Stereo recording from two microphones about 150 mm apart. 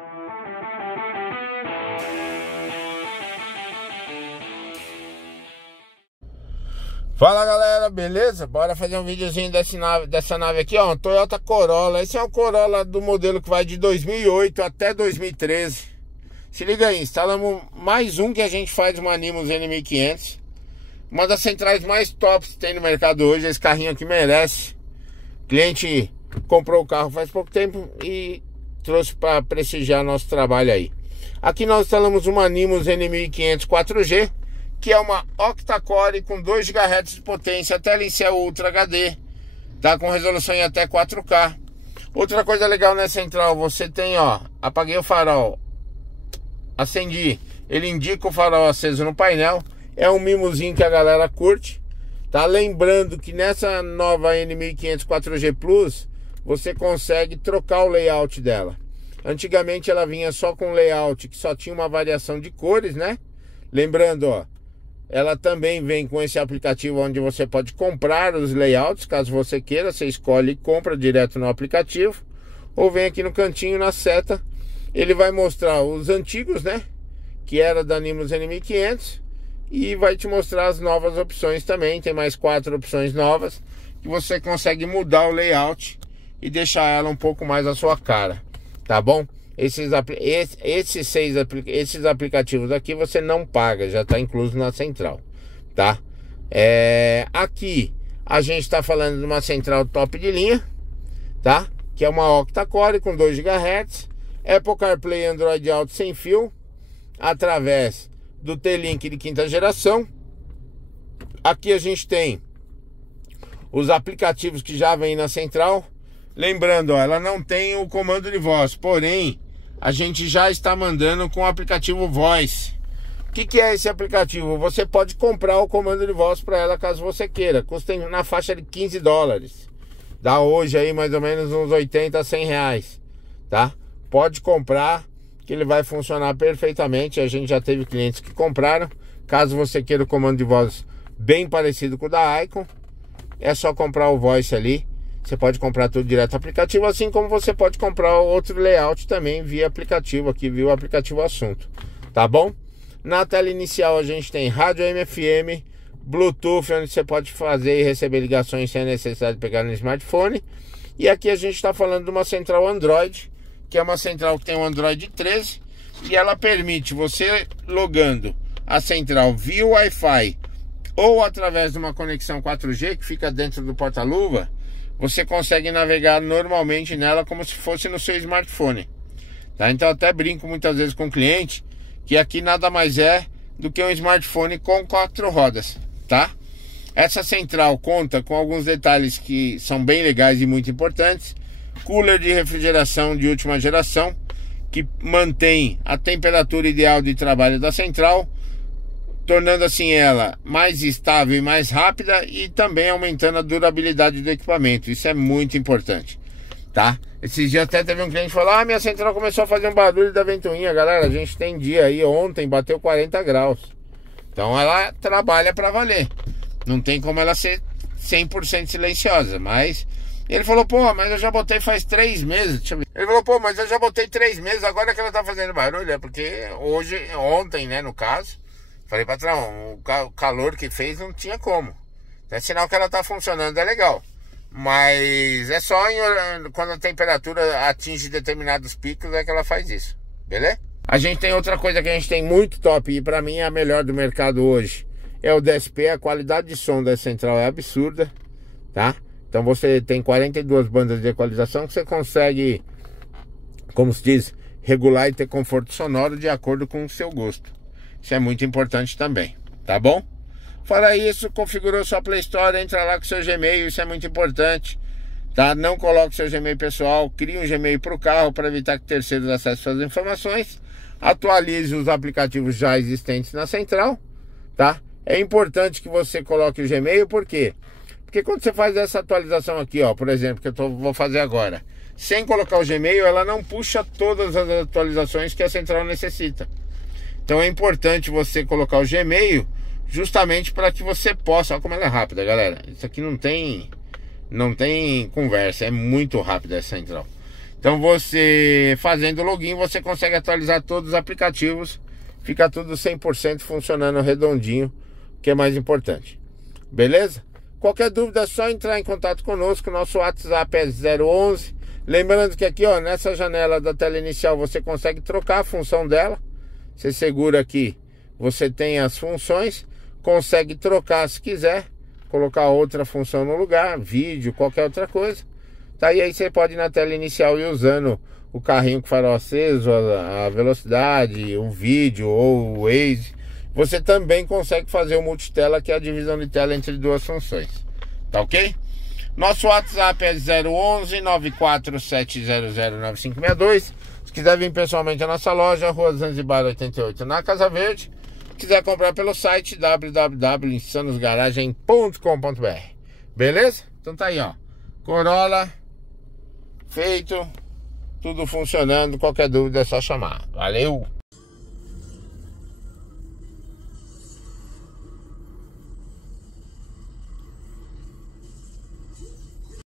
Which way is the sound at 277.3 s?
10° right (ahead or behind).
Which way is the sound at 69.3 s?
5° right (ahead or behind).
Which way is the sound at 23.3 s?
25° left (ahead or behind).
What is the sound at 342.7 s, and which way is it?
Speech, 20° left (ahead or behind).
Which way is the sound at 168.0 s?
60° left (ahead or behind).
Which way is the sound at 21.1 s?
90° left.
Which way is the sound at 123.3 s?
30° left (ahead or behind).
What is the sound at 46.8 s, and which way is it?
A man's voice, 10° left (ahead or behind).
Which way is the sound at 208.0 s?
5° left (ahead or behind).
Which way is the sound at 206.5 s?
40° left (ahead or behind).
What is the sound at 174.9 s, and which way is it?
A man's voice, 65° left (ahead or behind).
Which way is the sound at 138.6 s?
Centre (ahead or behind).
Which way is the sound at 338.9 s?
55° left (ahead or behind).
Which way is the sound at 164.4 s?
75° left (ahead or behind).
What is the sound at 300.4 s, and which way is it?
Speech, 25° left (ahead or behind).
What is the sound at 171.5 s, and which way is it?
Speech, 45° left (ahead or behind).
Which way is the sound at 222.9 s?
15° left (ahead or behind).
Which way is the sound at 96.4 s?
Centre (ahead or behind).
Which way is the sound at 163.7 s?
25° left (ahead or behind).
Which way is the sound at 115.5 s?
5° right (ahead or behind).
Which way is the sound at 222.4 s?
35° left (ahead or behind).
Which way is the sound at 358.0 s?
70° left (ahead or behind).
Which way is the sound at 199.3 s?
60° left (ahead or behind).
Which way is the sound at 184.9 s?
70° left (ahead or behind).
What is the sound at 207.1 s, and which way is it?
Speech, 10° left (ahead or behind).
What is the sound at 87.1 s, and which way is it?
Speech, 15° left (ahead or behind).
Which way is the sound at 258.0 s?
40° left (ahead or behind).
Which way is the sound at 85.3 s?
30° left (ahead or behind).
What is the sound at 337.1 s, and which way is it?
Speech, 20° left (ahead or behind).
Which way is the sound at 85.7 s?
60° left (ahead or behind).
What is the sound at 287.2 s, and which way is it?
Speech, 35° left (ahead or behind).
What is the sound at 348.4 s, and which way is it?
Speech, 70° left (ahead or behind).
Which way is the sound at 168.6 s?
70° left (ahead or behind).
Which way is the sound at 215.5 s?
55° left (ahead or behind).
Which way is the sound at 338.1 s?
40° left (ahead or behind).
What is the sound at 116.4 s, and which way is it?
Speech, 5° left (ahead or behind).